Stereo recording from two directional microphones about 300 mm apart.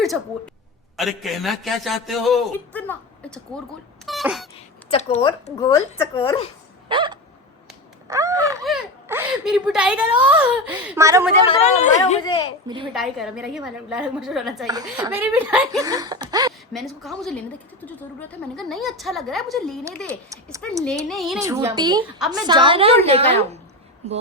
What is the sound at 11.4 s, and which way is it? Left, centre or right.
Speech, left.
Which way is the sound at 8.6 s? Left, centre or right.
Centre.